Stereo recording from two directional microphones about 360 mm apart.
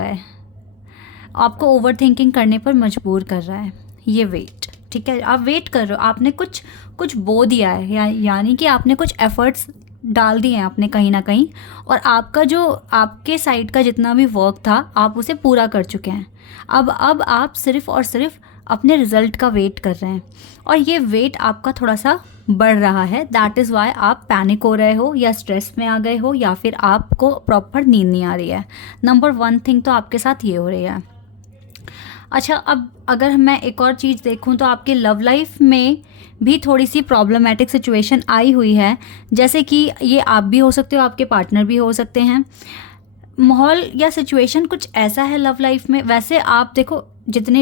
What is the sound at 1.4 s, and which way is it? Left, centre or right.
A woman's voice, left.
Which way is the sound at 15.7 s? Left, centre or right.
Left.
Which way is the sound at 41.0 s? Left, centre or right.
Left.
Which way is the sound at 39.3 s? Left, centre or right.
Left.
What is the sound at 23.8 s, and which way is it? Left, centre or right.
Speech, left.